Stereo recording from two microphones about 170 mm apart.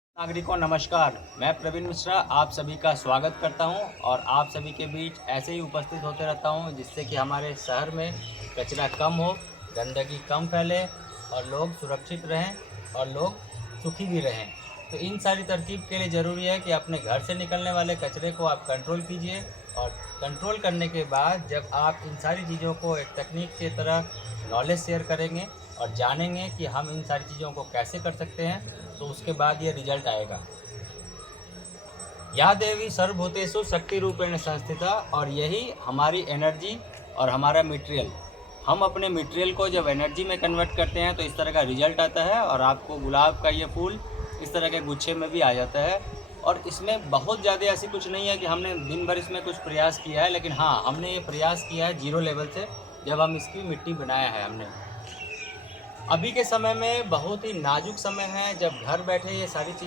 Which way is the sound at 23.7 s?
50° left (ahead or behind).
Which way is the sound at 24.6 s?
35° left (ahead or behind).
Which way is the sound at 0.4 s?
40° left (ahead or behind).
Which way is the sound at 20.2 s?
40° left (ahead or behind).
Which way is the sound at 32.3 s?
35° left (ahead or behind).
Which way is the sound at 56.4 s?
30° left (ahead or behind).